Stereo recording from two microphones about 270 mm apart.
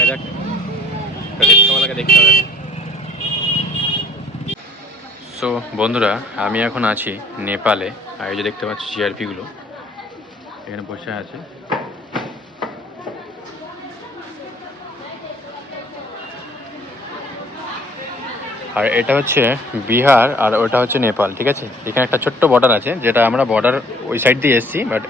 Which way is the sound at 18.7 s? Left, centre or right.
Centre.